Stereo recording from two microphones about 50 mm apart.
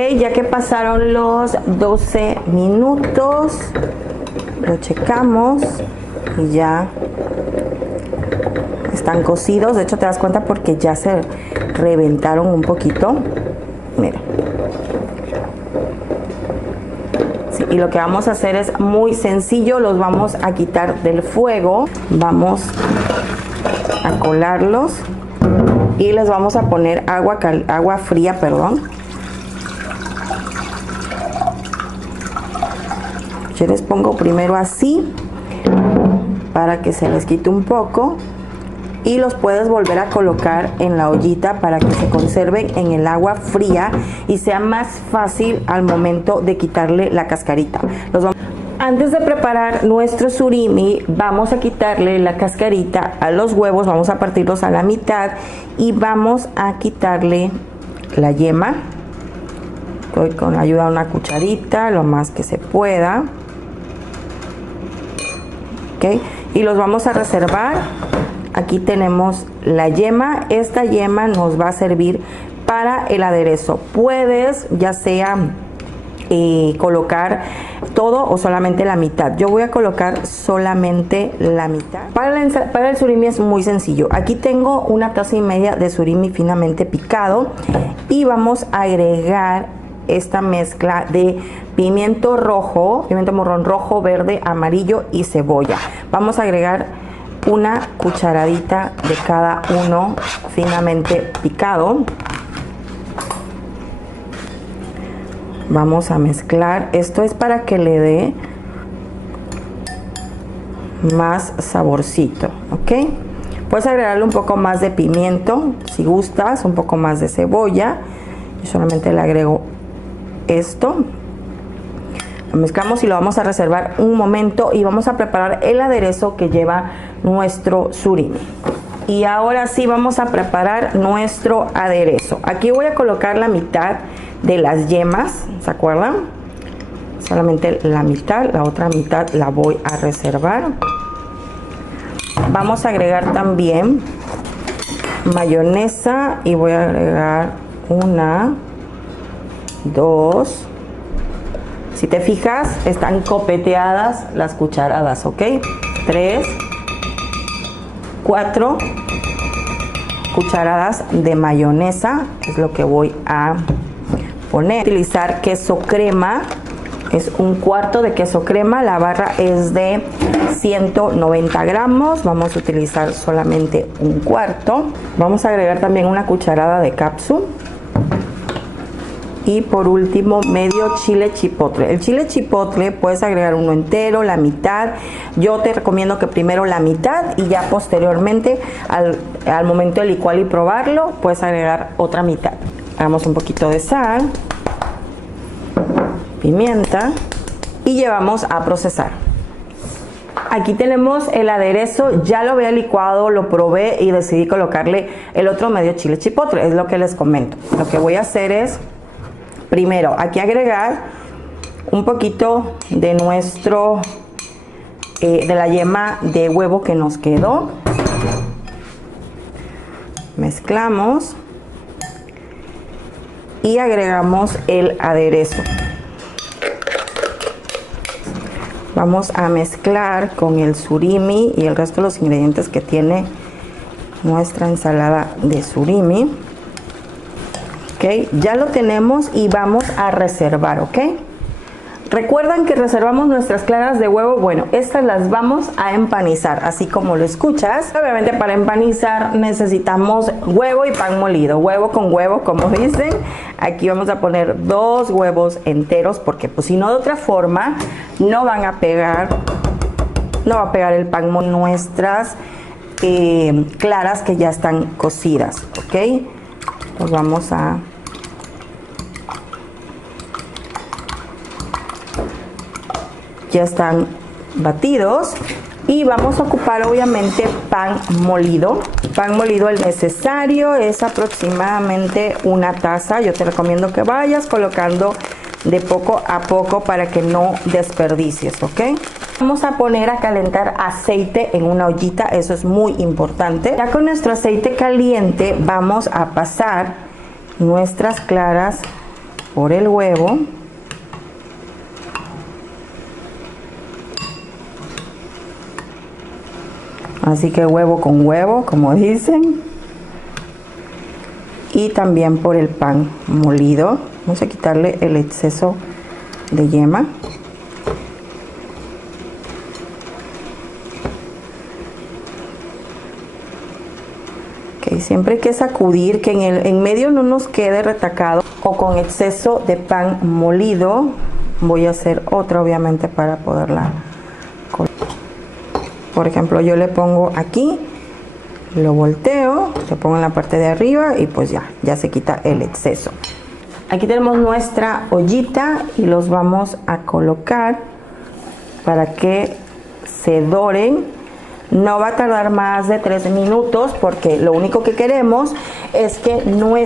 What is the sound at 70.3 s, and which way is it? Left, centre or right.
A woman's voice, right.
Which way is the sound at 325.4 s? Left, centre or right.
Centre.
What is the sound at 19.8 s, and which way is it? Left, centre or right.
Speech, right.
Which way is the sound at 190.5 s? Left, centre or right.
Centre.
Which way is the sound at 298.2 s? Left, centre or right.
Centre.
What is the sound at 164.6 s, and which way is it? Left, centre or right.
Speech, centre.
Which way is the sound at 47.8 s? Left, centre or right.
Centre.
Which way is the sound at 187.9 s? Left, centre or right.
Centre.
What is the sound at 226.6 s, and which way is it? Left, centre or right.
Cutlery, right.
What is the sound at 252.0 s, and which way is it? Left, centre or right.
A woman's voice, centre.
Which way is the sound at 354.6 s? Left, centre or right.
Centre.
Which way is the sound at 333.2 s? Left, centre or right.
Centre.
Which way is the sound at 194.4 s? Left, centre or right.
Centre.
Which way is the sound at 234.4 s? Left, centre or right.
Centre.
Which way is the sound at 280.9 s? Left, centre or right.
Centre.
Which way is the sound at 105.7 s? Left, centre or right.
Centre.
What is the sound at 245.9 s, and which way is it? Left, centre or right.
A woman's voice, centre.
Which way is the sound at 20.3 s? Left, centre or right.
Centre.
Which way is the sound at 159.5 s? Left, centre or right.
Left.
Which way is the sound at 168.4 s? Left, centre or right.
Centre.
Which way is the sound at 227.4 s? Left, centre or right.
Centre.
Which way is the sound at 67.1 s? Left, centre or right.
Centre.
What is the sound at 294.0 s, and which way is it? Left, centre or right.
A woman's voice, centre.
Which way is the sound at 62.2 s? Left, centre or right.
Centre.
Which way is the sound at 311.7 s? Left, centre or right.
Centre.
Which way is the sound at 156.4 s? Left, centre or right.
Left.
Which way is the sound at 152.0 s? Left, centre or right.
Centre.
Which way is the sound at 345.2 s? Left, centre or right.
Centre.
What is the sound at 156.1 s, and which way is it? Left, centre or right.
Speech, centre.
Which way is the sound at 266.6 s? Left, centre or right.
Centre.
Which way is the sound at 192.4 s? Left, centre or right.
Centre.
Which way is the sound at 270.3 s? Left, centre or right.
Centre.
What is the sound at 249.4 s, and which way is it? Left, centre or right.
Speech, centre.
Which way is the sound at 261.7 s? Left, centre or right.
Centre.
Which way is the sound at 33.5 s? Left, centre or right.
Centre.